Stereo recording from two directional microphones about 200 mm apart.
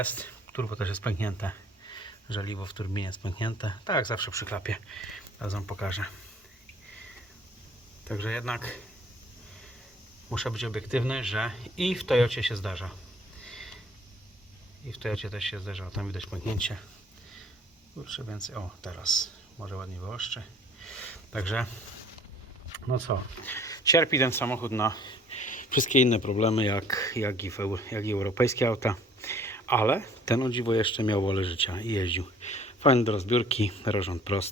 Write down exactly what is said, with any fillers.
Jest, turbo też jest pęknięte. Żeliwo w turbinie jest pęknięte. Tak jak zawsze przy klapie. Teraz wam pokażę. Także jednak muszę być obiektywny, że i w Toyocie się zdarza. I w Toyocie też się zdarza. Tam widać pęknięcie. Kurczę więcej. O, teraz może ładnie wyoszczy. Także no co, cierpi ten samochód na wszystkie inne problemy jak, jak, i, w, jak i europejskie auta, ale ten o dziwo jeszcze miał wolę życia i jeździł. Fajny do rozbiórki, rozrząd prosty.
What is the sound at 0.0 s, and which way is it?
Speech, 10° left (ahead or behind).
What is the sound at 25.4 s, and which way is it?
Speech, 40° left (ahead or behind).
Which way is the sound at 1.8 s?
20° left (ahead or behind).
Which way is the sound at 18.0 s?
Centre (ahead or behind).